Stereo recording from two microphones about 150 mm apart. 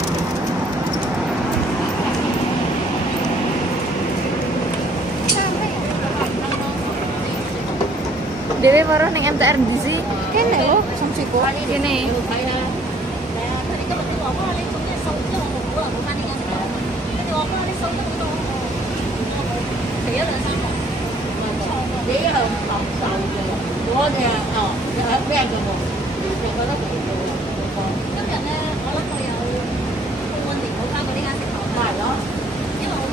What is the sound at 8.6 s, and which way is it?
Speech, 20° right (ahead or behind).